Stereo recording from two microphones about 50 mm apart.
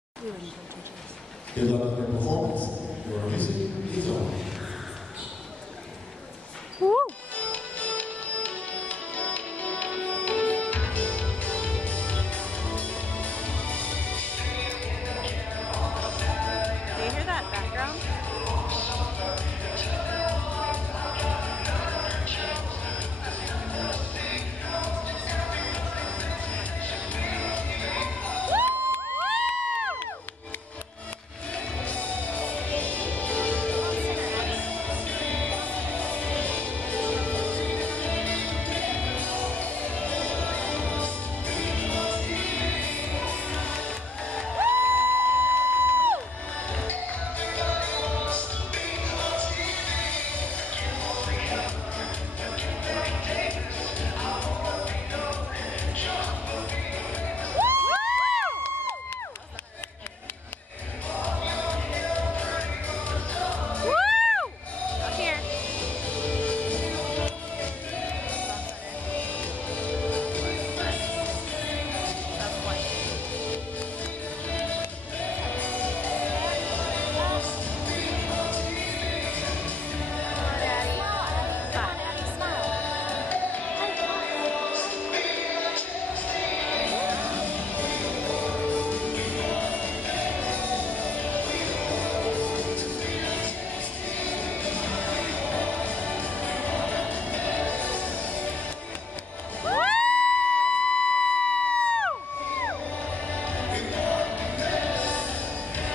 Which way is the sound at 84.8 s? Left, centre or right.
Left.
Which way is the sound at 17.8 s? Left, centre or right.
Left.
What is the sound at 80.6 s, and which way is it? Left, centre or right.
Music, left.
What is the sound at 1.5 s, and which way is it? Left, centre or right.
A man's voice, left.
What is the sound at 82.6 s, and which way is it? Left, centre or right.
Music, left.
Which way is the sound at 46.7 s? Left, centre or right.
Left.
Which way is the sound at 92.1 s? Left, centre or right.
Left.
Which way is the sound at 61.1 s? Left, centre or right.
Left.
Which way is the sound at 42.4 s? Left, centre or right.
Left.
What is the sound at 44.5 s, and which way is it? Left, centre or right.
Music, right.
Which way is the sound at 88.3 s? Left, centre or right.
Left.